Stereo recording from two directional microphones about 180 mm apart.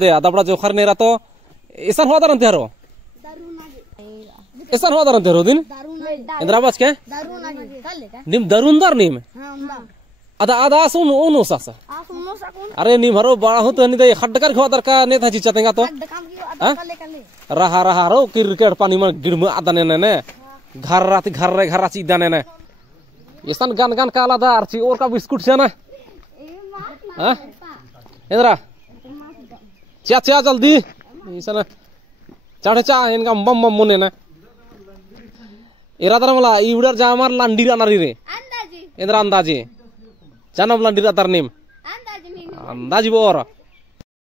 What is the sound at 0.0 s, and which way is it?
A man's voice, 35° right (ahead or behind).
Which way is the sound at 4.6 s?
30° right (ahead or behind).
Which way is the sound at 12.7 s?
25° right (ahead or behind).